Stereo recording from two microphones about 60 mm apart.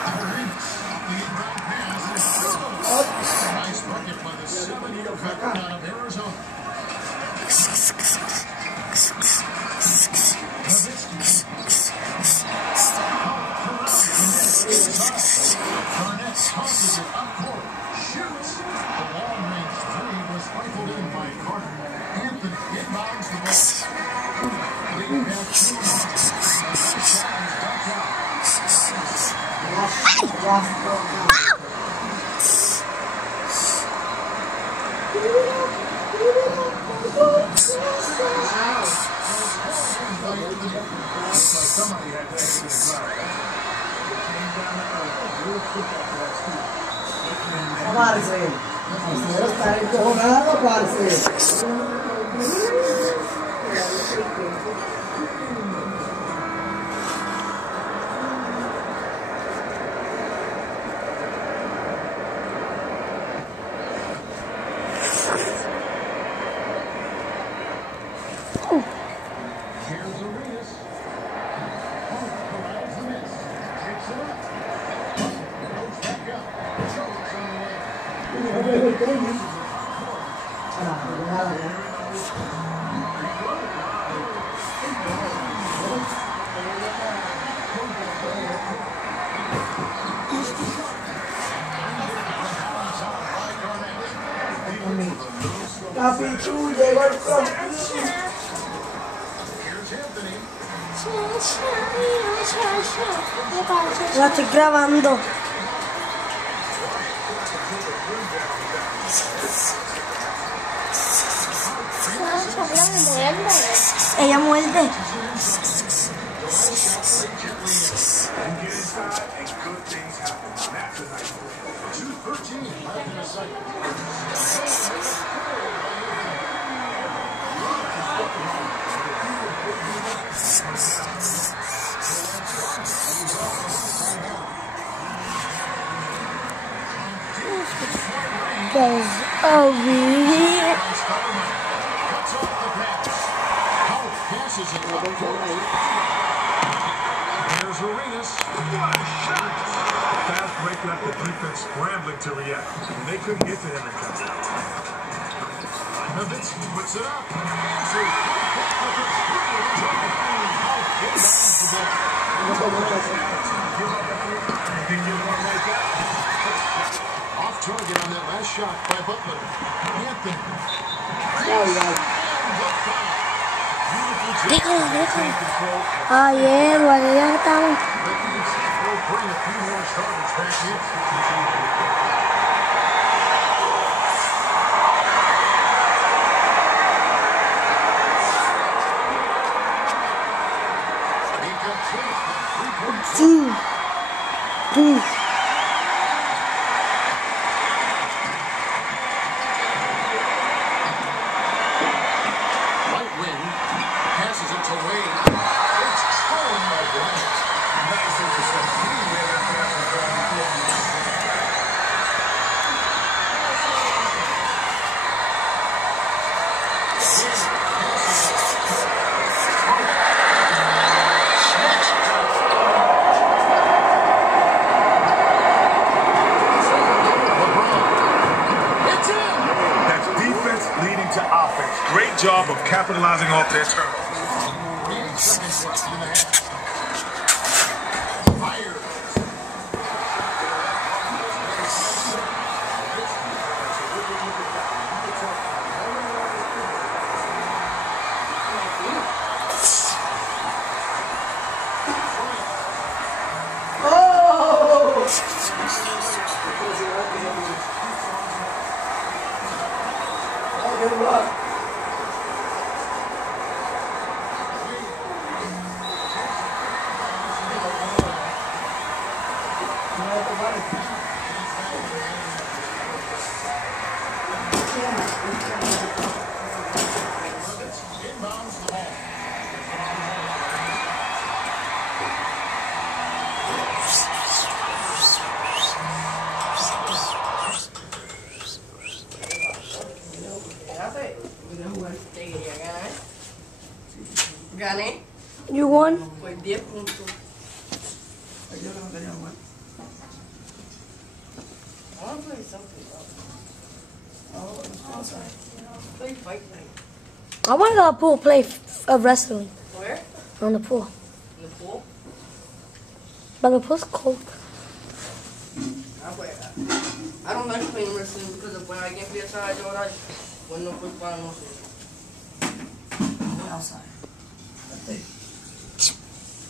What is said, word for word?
Nice bucket by the seven-year veteran out of Arizona. Garnett tosses it up court. Shoots. The long-range three was rifled in by Carter. Anthony inbounds the ball. Leading back to the somebody had to exit the drive. Aparece. Você está entornando, aparece. Here's Arias. Provides the miss. Takes it up. Goes back up. Chokes on the way. Capitu llegó el la estoy grabando. Ella muerde. Guys, over here. Passes it up court. There's Arias. What a shot! Fast break left the defense scrambling to react. They couldn't get to him in time. Nowitzki puts it up. Off target on that last shot by Butler. Déjalo, déjalo. Ayer, vale, ya estamos. Sí. Sí. Great job of capitalizing off their turnovers. Good luck. Gané. You won. Fue diez puntos. I want to play something else. Oh, I'm sorry. Play Fight Night. I want to go to the pool play uh, wrestling. Where? On the pool. In the pool? But the pool's cold. I play that. I don't like playing wrestling because of when I get outside, I don't when no football no outside. That's it.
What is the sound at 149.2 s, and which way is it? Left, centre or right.
Music, centre.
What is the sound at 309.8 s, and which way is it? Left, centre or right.
Speech, centre.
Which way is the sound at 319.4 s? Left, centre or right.
Centre.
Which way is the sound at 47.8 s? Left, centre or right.
Right.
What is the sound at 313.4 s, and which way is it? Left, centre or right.
Speech, centre.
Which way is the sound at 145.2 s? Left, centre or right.
Right.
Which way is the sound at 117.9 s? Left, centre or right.
Centre.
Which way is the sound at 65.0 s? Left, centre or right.
Right.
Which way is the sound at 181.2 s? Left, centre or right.
Right.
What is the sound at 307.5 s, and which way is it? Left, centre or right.
A woman's voice, centre.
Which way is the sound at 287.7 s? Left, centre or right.
Centre.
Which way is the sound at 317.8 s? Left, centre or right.
Centre.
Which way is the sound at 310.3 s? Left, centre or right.
Centre.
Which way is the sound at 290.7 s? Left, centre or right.
Centre.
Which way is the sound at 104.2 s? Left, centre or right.
Centre.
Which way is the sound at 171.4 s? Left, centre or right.
Right.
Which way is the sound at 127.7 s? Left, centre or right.
Centre.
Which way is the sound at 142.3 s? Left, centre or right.
Right.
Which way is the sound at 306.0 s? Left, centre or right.
Centre.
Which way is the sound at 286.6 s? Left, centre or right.
Centre.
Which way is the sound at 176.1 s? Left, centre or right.
Centre.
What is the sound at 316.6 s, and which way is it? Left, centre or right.
Dog, right.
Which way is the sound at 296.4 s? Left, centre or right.
Centre.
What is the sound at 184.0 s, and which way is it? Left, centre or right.
Vehicle, right.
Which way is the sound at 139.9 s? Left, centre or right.
Centre.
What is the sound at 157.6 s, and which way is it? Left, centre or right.
Speech, centre.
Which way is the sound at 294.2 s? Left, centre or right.
Centre.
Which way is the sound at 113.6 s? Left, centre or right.
Centre.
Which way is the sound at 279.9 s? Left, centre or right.
Centre.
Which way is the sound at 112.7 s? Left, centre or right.
Left.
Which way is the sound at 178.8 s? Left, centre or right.
Right.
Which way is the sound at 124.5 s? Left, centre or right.
Centre.